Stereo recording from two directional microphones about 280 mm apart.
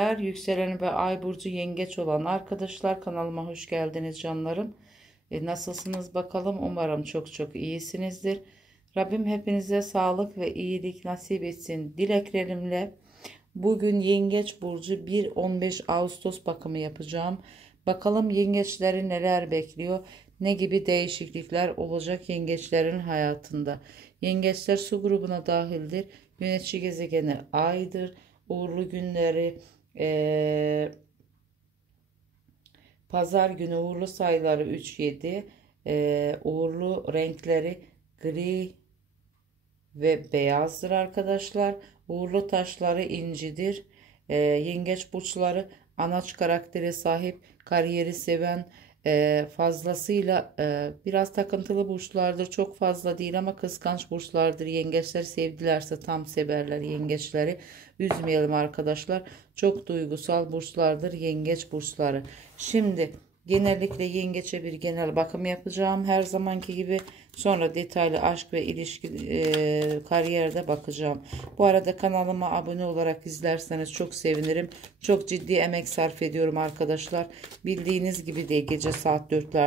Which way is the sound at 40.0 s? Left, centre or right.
Right.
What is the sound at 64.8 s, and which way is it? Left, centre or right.
Speech, centre.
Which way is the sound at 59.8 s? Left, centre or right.
Right.